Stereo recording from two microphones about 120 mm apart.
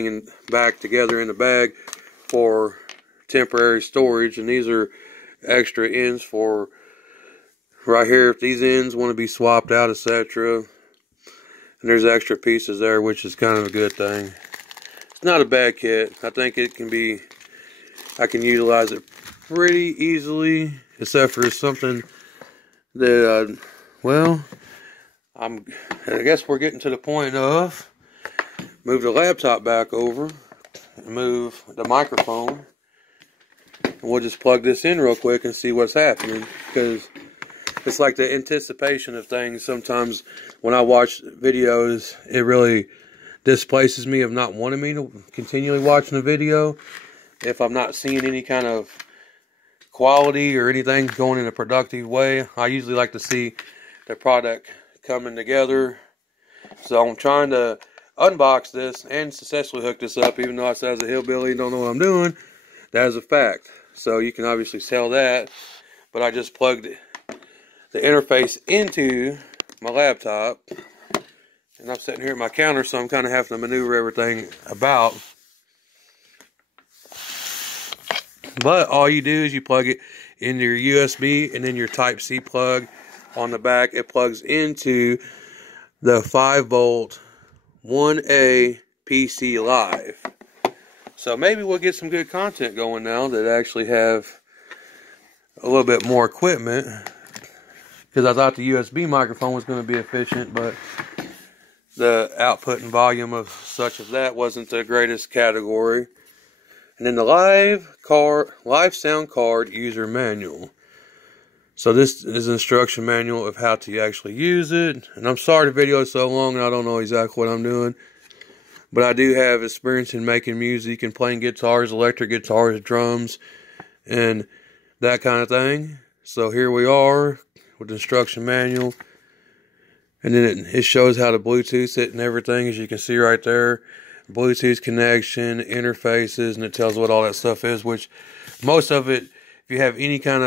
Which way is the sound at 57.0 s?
5° right (ahead or behind).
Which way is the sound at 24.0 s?
15° right (ahead or behind).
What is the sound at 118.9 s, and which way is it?
Speech, 25° right (ahead or behind).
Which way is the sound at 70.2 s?
20° right (ahead or behind).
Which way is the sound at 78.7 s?
15° right (ahead or behind).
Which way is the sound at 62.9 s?
15° right (ahead or behind).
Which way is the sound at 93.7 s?
15° right (ahead or behind).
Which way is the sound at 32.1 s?
25° left (ahead or behind).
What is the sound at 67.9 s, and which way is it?
Speech, 15° right (ahead or behind).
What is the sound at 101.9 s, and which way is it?
Speech, 10° right (ahead or behind).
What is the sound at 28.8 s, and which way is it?
Speech, 25° right (ahead or behind).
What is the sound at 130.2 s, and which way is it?
Speech, 25° right (ahead or behind).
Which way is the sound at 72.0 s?
10° right (ahead or behind).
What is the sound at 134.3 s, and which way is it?
Speech, 25° right (ahead or behind).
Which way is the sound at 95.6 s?
20° right (ahead or behind).